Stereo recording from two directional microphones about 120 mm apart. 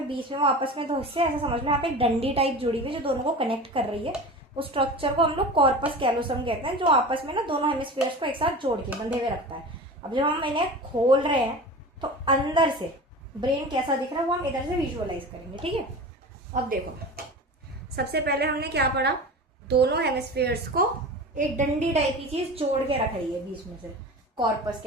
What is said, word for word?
बीच में वो आपस में तो हिस्से ऐसा समझ लो यहाँ पे एक डंडी टाइप जुड़ी हुई है जो दोनों को कनेक्ट कर रही है। उस स्ट्रक्चर को हम लोग कॉर्पस कैलोसम कहते हैं, जो आपस में ना दोनों हेमिस्फीयर्स को एक साथ जोड़ के बंधे हुए रखता है। अब जब हम इन्हें खोल रहे हैं तो अंदर से ब्रेन कैसा दिख रहा है वो हम इधर से विजुअलाइज करेंगे, ठीक है। अब देखो, सबसे पहले हमने क्या पढ़ा, दोनों हेमिस्फीयर्स को एक डंडी टाइप की चीज जोड़ के रख रही है बीच में से, कॉर्पस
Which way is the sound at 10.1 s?
45° right (ahead or behind).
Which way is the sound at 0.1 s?
45° right (ahead or behind).